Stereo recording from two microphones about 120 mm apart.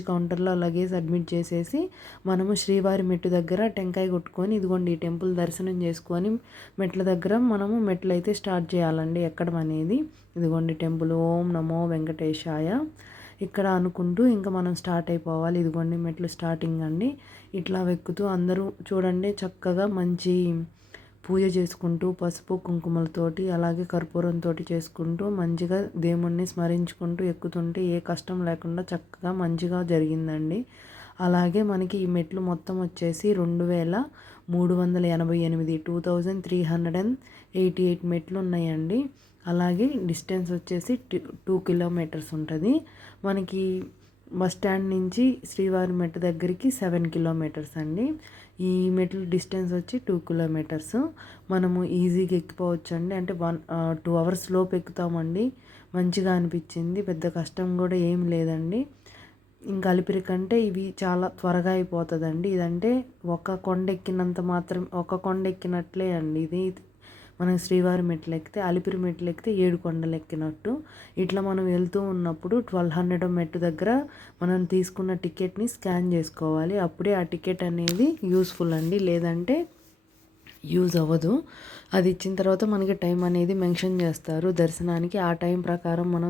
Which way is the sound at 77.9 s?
25° left (ahead or behind).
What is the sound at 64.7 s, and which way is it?
Speech, 15° left (ahead or behind).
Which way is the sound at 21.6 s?
20° left (ahead or behind).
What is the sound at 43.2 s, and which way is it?
A woman's voice, 20° left (ahead or behind).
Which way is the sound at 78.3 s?
10° left (ahead or behind).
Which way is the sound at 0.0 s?
25° left (ahead or behind).